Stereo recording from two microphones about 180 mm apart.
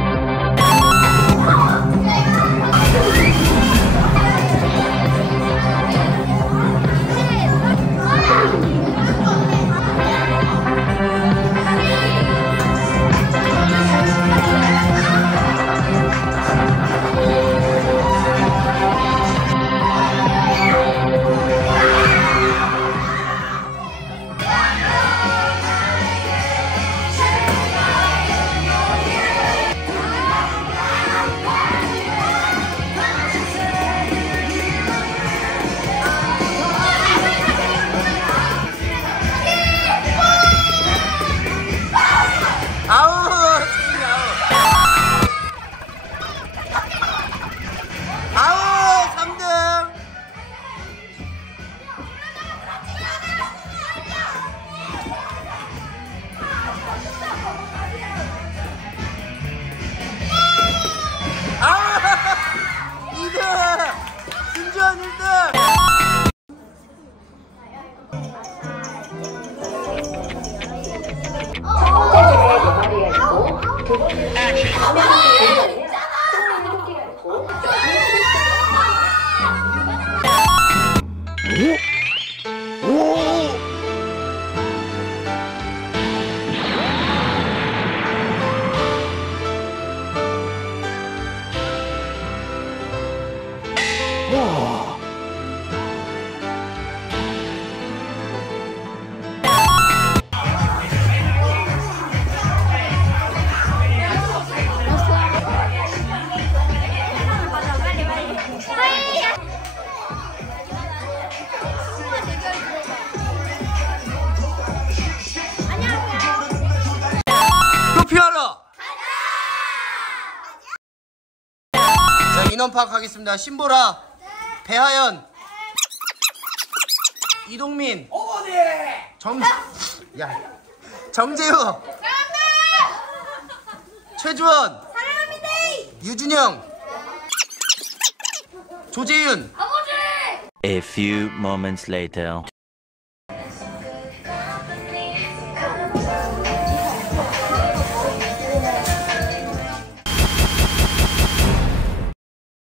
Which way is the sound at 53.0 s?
5° right (ahead or behind).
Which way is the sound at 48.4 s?
15° right (ahead or behind).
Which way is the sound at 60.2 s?
5° right (ahead or behind).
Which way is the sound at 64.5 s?
Centre (ahead or behind).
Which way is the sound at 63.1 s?
10° right (ahead or behind).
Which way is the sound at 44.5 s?
Centre (ahead or behind).